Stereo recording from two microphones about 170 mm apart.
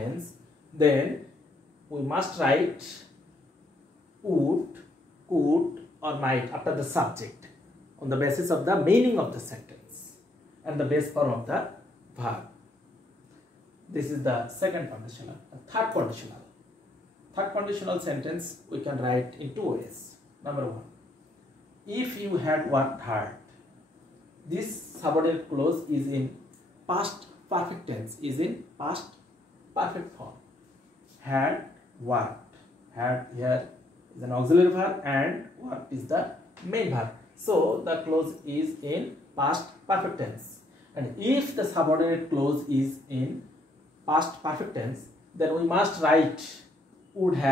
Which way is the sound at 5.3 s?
15° right (ahead or behind).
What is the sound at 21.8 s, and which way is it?
Speech, 20° right (ahead or behind).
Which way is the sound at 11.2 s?
Centre (ahead or behind).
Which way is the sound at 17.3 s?
30° right (ahead or behind).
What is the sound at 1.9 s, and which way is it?
Speech, 5° right (ahead or behind).